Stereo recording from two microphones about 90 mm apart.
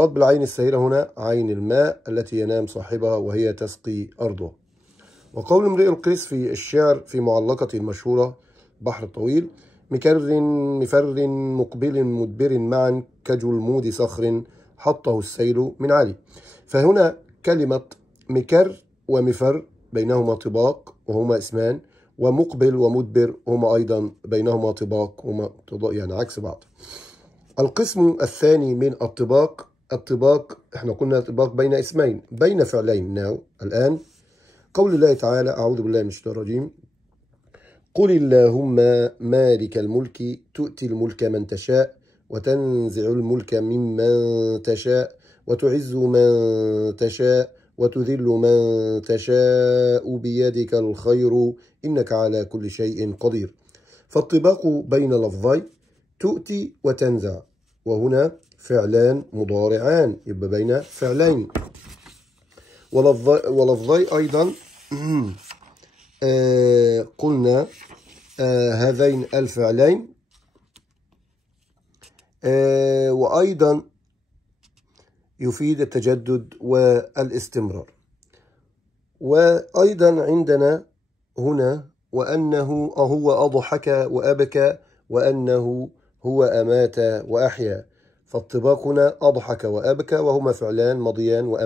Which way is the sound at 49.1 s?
35° right (ahead or behind).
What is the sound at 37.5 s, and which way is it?
Speech, 15° right (ahead or behind).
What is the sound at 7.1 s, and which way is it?
Speech, 35° right (ahead or behind).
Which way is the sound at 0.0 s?
25° right (ahead or behind).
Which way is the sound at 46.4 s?
Centre (ahead or behind).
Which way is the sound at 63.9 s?
45° right (ahead or behind).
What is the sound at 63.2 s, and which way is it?
A man's voice, 25° right (ahead or behind).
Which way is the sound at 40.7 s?
35° right (ahead or behind).